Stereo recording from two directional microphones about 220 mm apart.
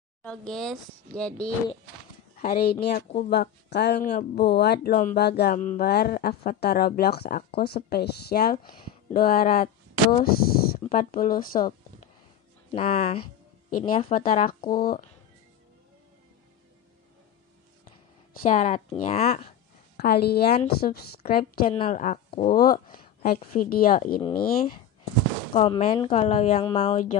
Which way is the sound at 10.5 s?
45° left (ahead or behind).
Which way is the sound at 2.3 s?
40° left (ahead or behind).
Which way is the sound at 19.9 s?
45° left (ahead or behind).